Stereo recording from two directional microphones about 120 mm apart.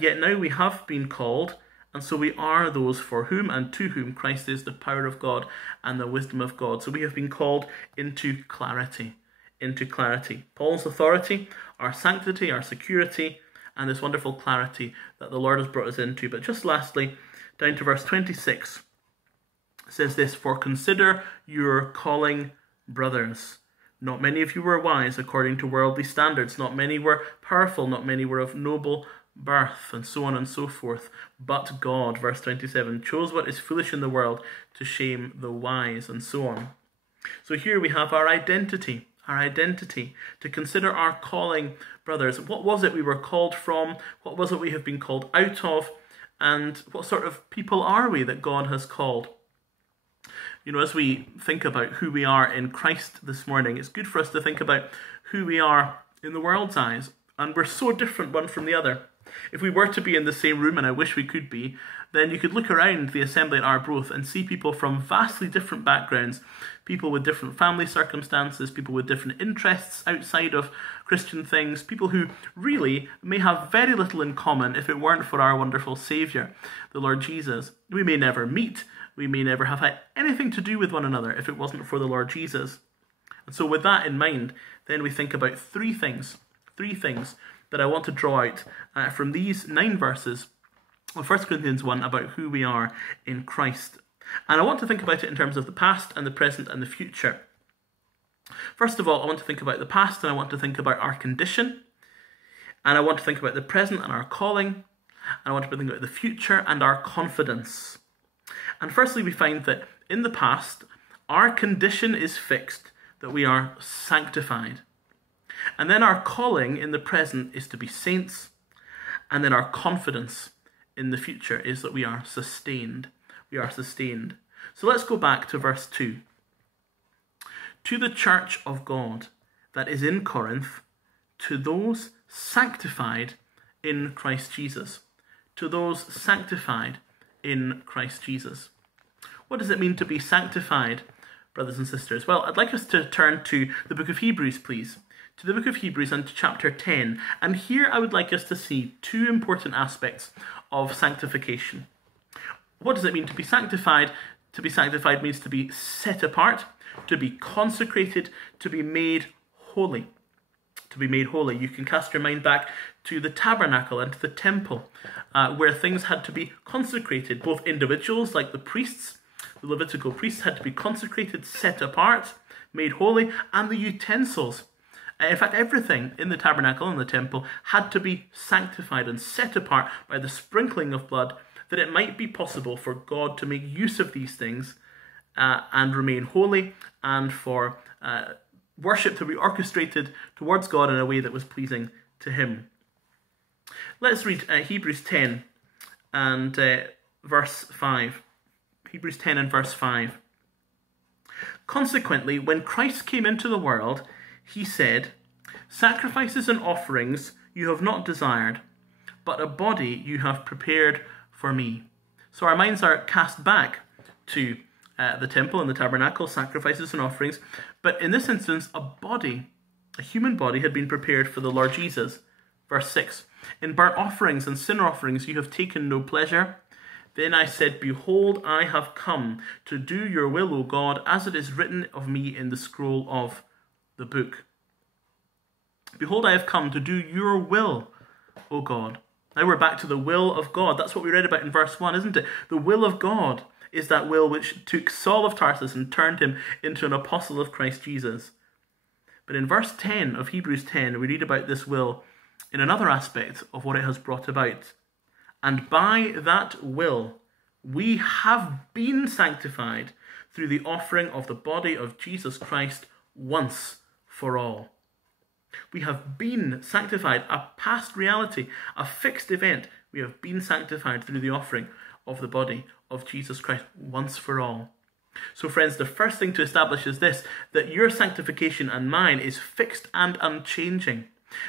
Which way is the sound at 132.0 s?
Centre (ahead or behind).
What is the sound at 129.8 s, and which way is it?
Speech, 35° left (ahead or behind).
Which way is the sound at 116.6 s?
40° left (ahead or behind).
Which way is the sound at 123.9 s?
40° left (ahead or behind).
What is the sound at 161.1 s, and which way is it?
Speech, 10° right (ahead or behind).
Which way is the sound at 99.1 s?
45° left (ahead or behind).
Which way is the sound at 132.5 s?
40° left (ahead or behind).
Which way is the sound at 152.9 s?
45° left (ahead or behind).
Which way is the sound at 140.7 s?
45° left (ahead or behind).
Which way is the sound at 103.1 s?
35° left (ahead or behind).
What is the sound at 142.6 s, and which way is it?
Speech, 45° left (ahead or behind).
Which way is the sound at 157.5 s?
45° left (ahead or behind).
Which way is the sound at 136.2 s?
40° left (ahead or behind).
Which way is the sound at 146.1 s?
40° left (ahead or behind).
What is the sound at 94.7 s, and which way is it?
Speech, 40° left (ahead or behind).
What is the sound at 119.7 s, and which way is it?
Speech, 45° left (ahead or behind).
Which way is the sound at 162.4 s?
45° left (ahead or behind).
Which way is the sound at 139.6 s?
45° left (ahead or behind).